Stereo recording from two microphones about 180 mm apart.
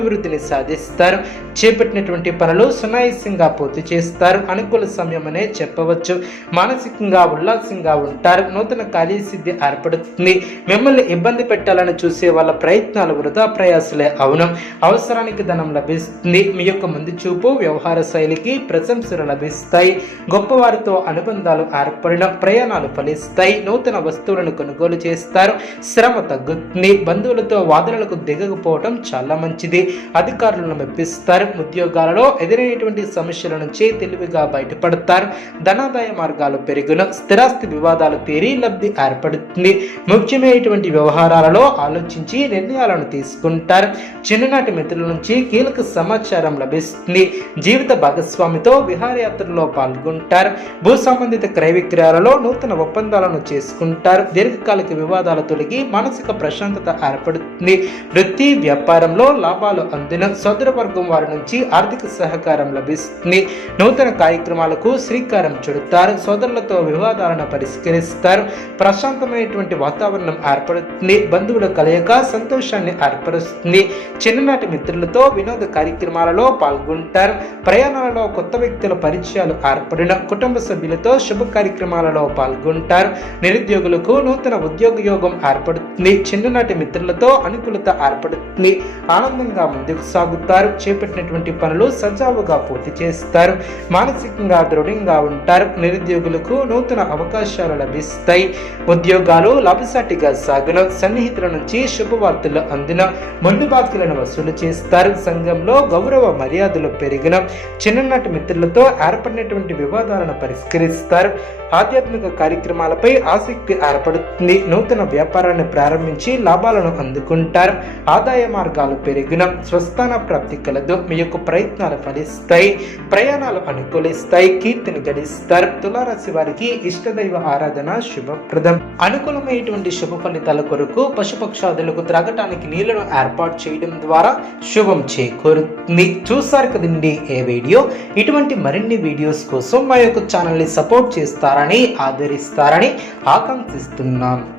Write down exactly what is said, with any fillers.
అభివృద్ధిని సాధిస్తారు. చేపట్టినటువంటి పనులు సునాయాసంగా పూర్తి చేస్తారు. అనుకూల సమయం అనే చెప్పవచ్చు. మానసికంగా ఉల్లాసంగా ఉంటారు. నూతన కార్యసిద్ధి ఏర్పడుతుంది. మిమ్మల్ని ఇబ్బంది పెట్టాలని చూసే వాళ్ళ ప్రయత్నాలు వృధా ప్రయాసలే అవును. అవసరానికి ధనం లభిస్తుంది. మీ యొక్క ముందు చూపు వ్యవహార శైలికి ప్రశంసలు లభిస్తాయి. గొప్పవారితో అనుబంధాలు ఏర్పడిన ప్రయాణాలు ఫలిస్తాయి. నూతన వస్తువులను కొనుగోలు చేస్తారు. శ్రమ తగ్గుతుంది. బంధువులతో వాదనలకు దిగకపోవడం చాలా మంచిది. అధికారులను మెప్పిస్తారు. ఉద్యోగాలలో ఎదురైనటువంటి సమస్యల నుంచి తెలివిగా బయటపడతారు. ధనాదాయ మార్గాలు పెరుగును. స్థిరాస్తి వివాదాలు తీరి లబ్ధి ఏర్పడుతుంది. ముఖ్యమైనటువంటి వ్యవహారాలలో ఆలోచించి నిర్ణయాలను తీసుకుంటారు. చిన్ననాటి మిత్రుల నుంచి కీలక సమాచారం లభిస్తుంది. జీవిత భాగస్వామితో విహారయాత్రలో పాల్గొంటారు. భూ సంబంధిత క్రయ విక్రయాలలో నూతన ఒప్పందాలను చేసుకుంటారు. దీర్ఘకాలిక వివాదాలు తొలగి మానసిక ప్రశాంతత ఏర్పడుతుంది. వృత్తి వ్యాపారంలో లాభాలు అందిన సోదర వర్గం వారి నుంచి ఆర్థిక సహకారం లభిస్తుంది. నూతన కార్యక్రమాలకు శ్రీకారం చుడతారు. సోదరులతో వివాదాలను పరిష్కరిస్తారు. ప్రశాంతమైనటువంటి వాతావరణం ఏర్పడుతుంది. బంధువుల కలయిక సంతోషాన్ని ఏర్పరుస్తుంది. చిన్ననాటి మిత్రులతో వినోద కార్యక్రమాలలో పాల్గొంటారు. ప్రయాణాలలో కొత్త వ్యక్తుల పరిచయాలు ఏర్పడిన కుటుంబ సభ్యులతో శుభ కార్యక్రమాలలో పాల్గొంటారు. నిరుద్యోగులకు నూతన ఉద్యోగ యోగం ఏర్పడుతుంది. చిన్ననాటి మిత్రులతో అనుకూలత ఏర్పడుతుంది. ఆనందంగా ముందుకు సాగుతారు. చేపట్టినటువంటి పనులు సజావుగా పూర్తి చేస్తారు. మానసికంగా దృఢంగా ఉంటారు. నిరుద్యోగులకు నూతన అవకాశాలు లభిస్తాయి. ఉద్యోగాలు లాభసాటిగా సాగును. సన్నిహితుల నుంచి శుభవార్తలు అందిన మొండి బాకీలను వసూలు చేస్తారు. సంఘంలో గౌరవ మర్యాదలు పెరిగిన చిన్ననాటి మిత్రులతో ఏర్పడినటువంటి వివాదాలను పరిష్కరిస్తారు. ఆధ్యాత్మిక కార్యక్రమాలపై ఆసక్తి ఏర్పడుతుంది. నూతన వ్యాపారాన్ని ప్రారంభించి లాభాలను అందుకుంటారు. ఆదాయ మార్గాలు పెరిగిన స్వస్థాన ప్రాప్తి కలదు. మీ యొక్క ప్రయత్నాలు ఫలిస్తాయి. ప్రయాణాలు అనుకూలిస్తాయి. కీర్తిని గడిస్తారు. తులారాశి వారికి ఇష్టదైవ ఆరాధన శుభప్రదం. అనుకూలమైనటువంటి శుభ ఫలితాల కొరకు పశుపక్షాదులకు త్రాగటానికి నీళ్లను ఏర్పాటు చేయడం ద్వారా శుభం చేకూరుతుంది. చూసారు కదండి ఏ వీడియో. ఇటువంటి మరిన్ని వీడియోస్ కోసం మా యొక్క ఛానల్ని సపోర్ట్ చేస్తారని ఆదరిస్తారని ఆకాంక్షిస్తున్నాం.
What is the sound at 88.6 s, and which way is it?
Speech, 25° left (ahead or behind).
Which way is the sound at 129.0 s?
Centre (ahead or behind).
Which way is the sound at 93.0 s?
5° left (ahead or behind).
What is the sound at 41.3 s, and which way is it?
A man's voice, centre (ahead or behind).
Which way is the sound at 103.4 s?
20° left (ahead or behind).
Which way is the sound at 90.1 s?
Centre (ahead or behind).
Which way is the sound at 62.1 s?
Centre (ahead or behind).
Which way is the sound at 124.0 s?
Centre (ahead or behind).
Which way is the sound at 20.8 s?
15° left (ahead or behind).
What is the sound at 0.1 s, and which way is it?
Speech, centre (ahead or behind).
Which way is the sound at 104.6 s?
Centre (ahead or behind).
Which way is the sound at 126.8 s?
10° left (ahead or behind).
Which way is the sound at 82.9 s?
5° left (ahead or behind).